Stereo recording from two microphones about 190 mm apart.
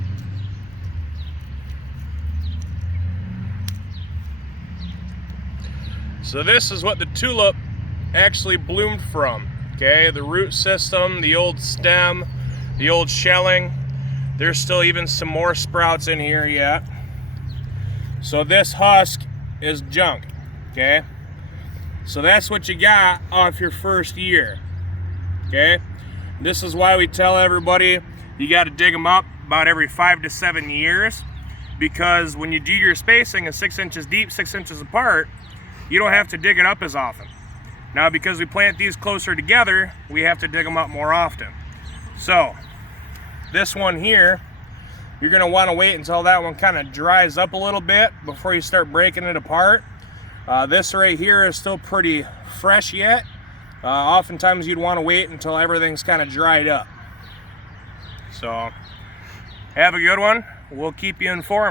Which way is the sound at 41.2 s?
10° right (ahead or behind).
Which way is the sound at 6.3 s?
20° left (ahead or behind).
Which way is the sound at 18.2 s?
25° left (ahead or behind).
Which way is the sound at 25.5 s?
30° left (ahead or behind).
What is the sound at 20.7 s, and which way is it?
Speech, 25° left (ahead or behind).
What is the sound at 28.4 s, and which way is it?
Speech, 5° left (ahead or behind).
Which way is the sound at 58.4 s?
5° right (ahead or behind).